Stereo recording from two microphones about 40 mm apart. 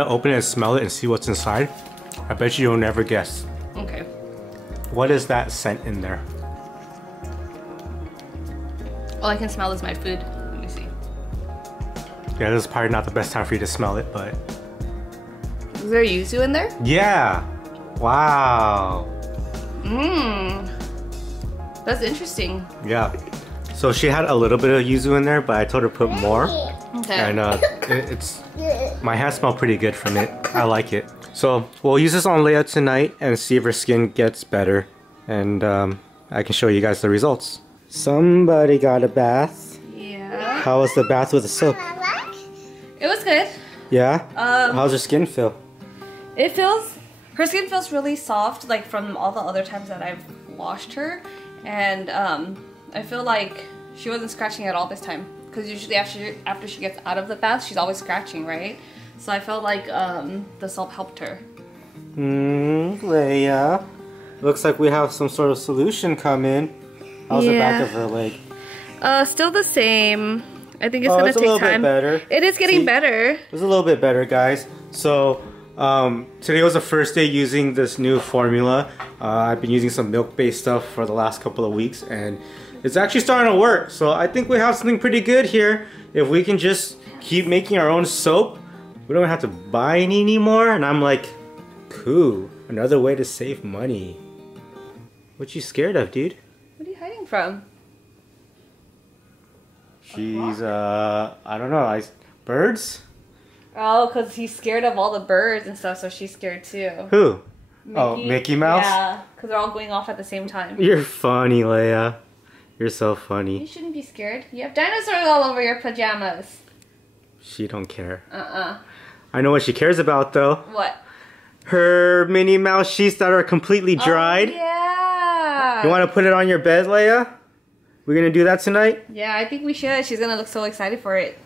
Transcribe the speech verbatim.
Open it and smell it and see what's inside. I bet you you'll never guess. Okay. What is that scent in there? All I can smell is my food. Let me see. Yeah, this is probably not the best time for you to smell it, but... Is there yuzu in there? Yeah! Wow! Mmm. That's interesting. Yeah. So she had a little bit of yuzu in there, but I told her to put more. Okay. And uh, it, it's... My hands smell pretty good from it. I like it. So we'll use this on Leia tonight and see if her skin gets better. And um, I can show you guys the results. Somebody got a bath. Yeah. How was the bath with the soap? It was good. Yeah? Um, How's her skin feel? It feels... Her skin feels really soft, like from all the other times that I've washed her. And um, I feel like she wasn't scratching at all this time. Because usually after, after she gets out of the bath, she's always scratching, right? So I felt like um, the soap helped her. Mmm, Leia. Looks like we have some sort of solution coming. How's yeah. the back of her leg? Uh, still the same. I think it's oh, gonna it's take time. It's a little bit better. It is getting See, better. It's a little bit better, guys. So um, today was the first day using this new formula. Uh, I've been using some milk-based stuff for the last couple of weeks, and it's actually starting to work. So I think we have something pretty good here. If we can just keep making our own soap, we don't have to buy any anymore. And I'm like, cool, another way to save money. What you scared of, dude? What are you hiding from? She's, uh, I don't know, I, birds? Oh, because he's scared of all the birds and stuff, so she's scared too. Who? Mickey? Oh, Mickey Mouse? Yeah, because they're all going off at the same time. You're funny, Leia. You're so funny. You shouldn't be scared. You have dinosaurs all over your pajamas. She don't care. Uh-uh. I know what she cares about, though. What? Her Minnie Mouse sheets that are completely dried. Oh, yeah. You want to put it on your bed, Leia? We're going to do that tonight? Yeah, I think we should. She's going to look so excited for it.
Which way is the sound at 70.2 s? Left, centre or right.
Right.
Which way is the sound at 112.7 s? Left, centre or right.
Centre.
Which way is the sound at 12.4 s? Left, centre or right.
Centre.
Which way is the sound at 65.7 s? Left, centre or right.
Centre.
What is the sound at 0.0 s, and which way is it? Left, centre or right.
Speech, centre.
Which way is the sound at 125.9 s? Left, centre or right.
Centre.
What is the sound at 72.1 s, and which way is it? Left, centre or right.
Speech, right.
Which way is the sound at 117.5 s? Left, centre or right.
Centre.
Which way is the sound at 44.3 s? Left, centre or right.
Centre.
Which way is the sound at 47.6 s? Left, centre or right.
Centre.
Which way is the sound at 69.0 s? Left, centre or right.
Right.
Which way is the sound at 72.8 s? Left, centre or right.
Centre.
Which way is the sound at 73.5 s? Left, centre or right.
Centre.